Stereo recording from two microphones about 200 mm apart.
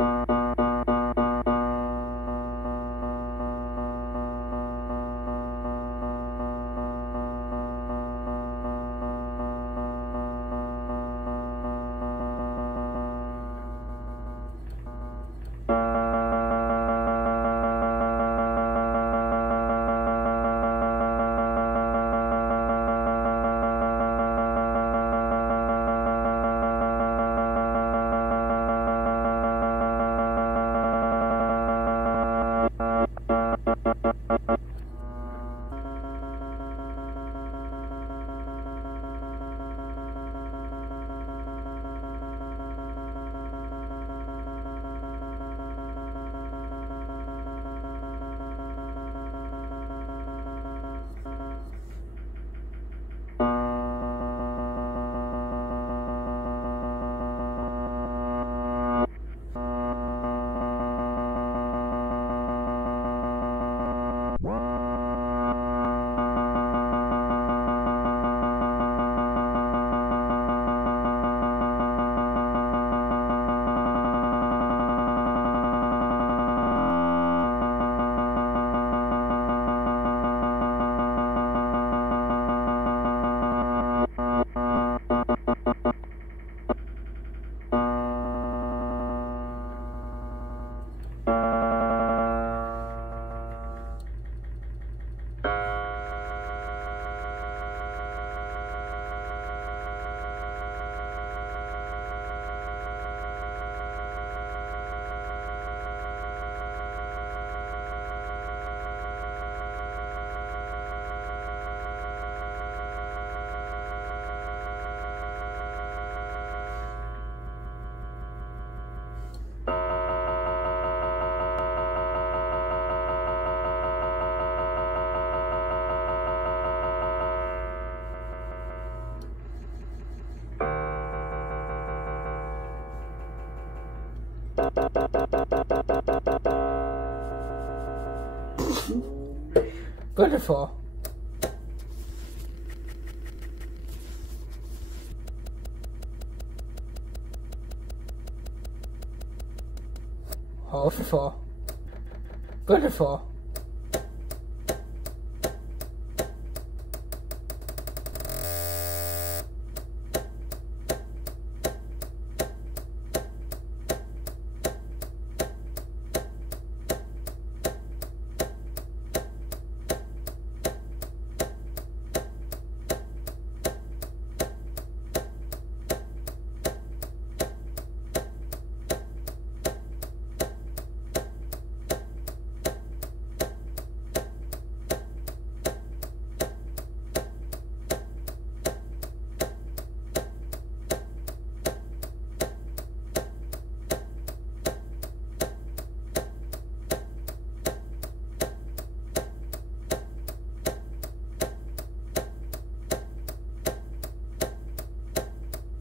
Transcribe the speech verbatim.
Wonderful. Wonderful. Wonderful.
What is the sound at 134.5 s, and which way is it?
Music, 60° left (ahead or behind).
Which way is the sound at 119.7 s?
55° left (ahead or behind).